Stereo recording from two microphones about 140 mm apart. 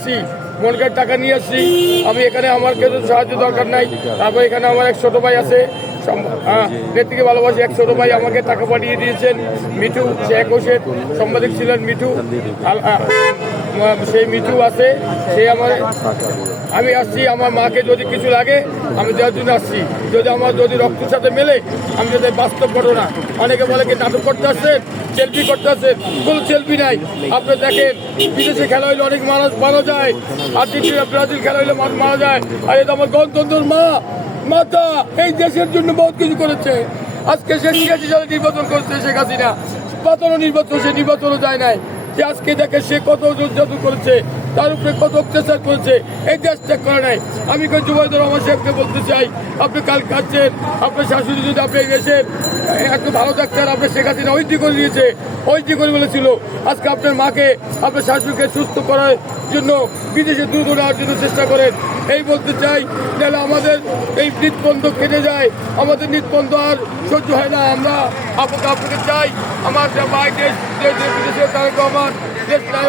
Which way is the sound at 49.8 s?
20° right (ahead or behind).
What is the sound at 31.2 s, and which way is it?
Speech, 15° right (ahead or behind).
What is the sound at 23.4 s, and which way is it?
Speech, 15° right (ahead or behind).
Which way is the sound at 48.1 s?
90° right.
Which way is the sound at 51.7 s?
20° right (ahead or behind).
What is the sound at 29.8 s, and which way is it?
Speech, 15° right (ahead or behind).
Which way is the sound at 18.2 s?
15° right (ahead or behind).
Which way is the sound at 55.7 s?
20° right (ahead or behind).